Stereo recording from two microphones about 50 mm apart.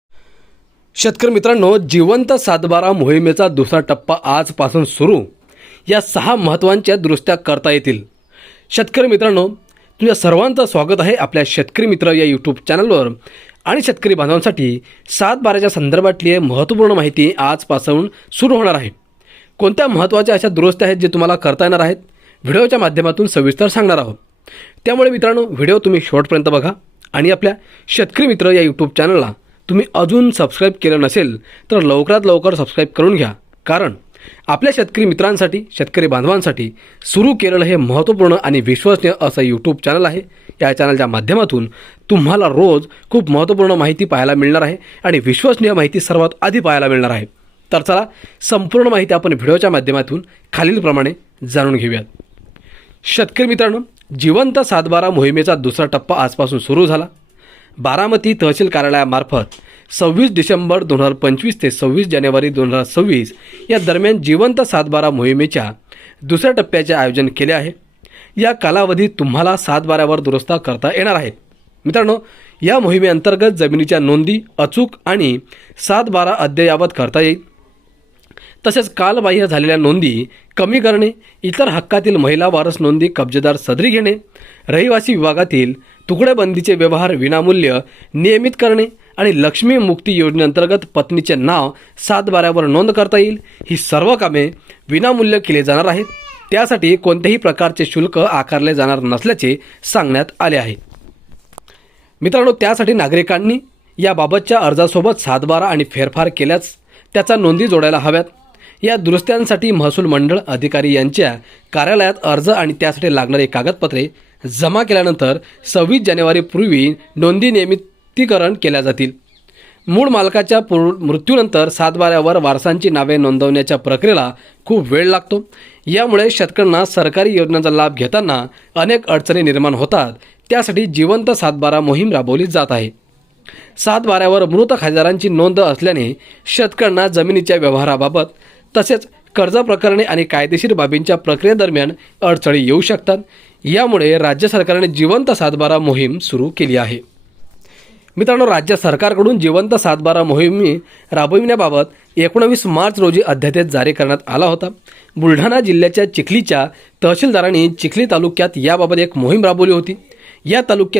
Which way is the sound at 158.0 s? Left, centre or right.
Right.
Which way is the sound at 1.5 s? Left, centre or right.
Centre.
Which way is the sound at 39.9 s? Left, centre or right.
Right.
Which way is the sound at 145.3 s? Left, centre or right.
Centre.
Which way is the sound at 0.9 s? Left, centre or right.
Centre.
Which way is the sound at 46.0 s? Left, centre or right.
Right.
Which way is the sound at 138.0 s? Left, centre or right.
Right.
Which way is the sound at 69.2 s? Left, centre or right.
Right.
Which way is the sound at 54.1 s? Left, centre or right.
Right.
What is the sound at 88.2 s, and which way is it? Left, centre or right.
A man's voice, right.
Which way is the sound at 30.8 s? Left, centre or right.
Right.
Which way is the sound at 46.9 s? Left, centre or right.
Centre.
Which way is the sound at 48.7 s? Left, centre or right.
Right.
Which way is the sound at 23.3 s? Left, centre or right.
Right.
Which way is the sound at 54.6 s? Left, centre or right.
Right.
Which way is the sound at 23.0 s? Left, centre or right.
Right.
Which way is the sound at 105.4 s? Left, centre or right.
Right.